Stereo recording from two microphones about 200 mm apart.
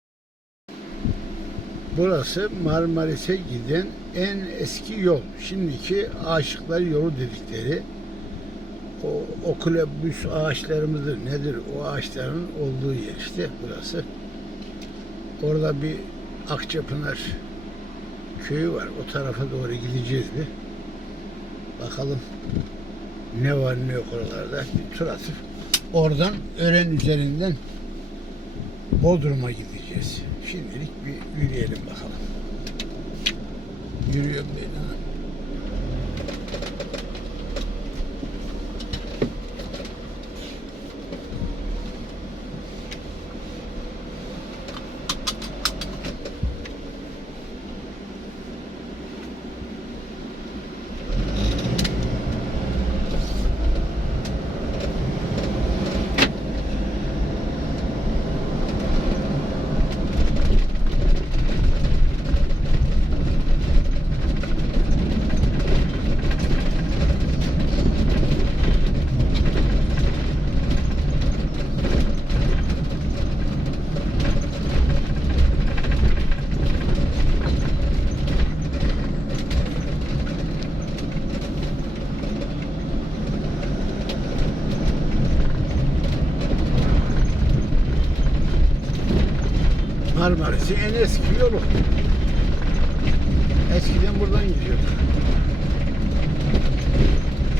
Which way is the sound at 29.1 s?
20° right (ahead or behind).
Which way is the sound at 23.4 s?
10° right (ahead or behind).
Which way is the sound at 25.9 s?
25° right (ahead or behind).